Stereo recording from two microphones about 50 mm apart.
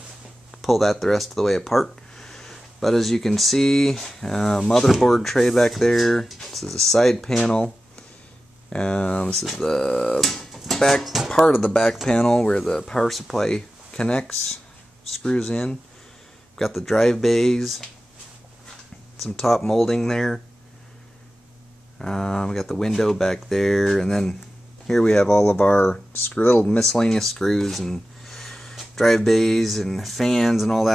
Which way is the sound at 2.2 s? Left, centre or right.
Centre.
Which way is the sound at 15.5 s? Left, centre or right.
Left.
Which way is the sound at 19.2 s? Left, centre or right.
Centre.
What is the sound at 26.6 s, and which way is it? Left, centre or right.
Speech, centre.